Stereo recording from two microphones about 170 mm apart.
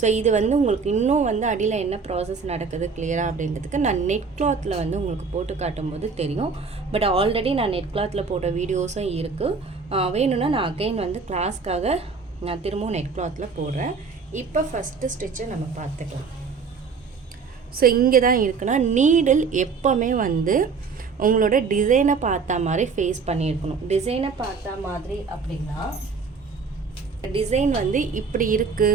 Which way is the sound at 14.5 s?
50° right (ahead or behind).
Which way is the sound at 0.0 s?
45° right (ahead or behind).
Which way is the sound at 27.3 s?
40° right (ahead or behind).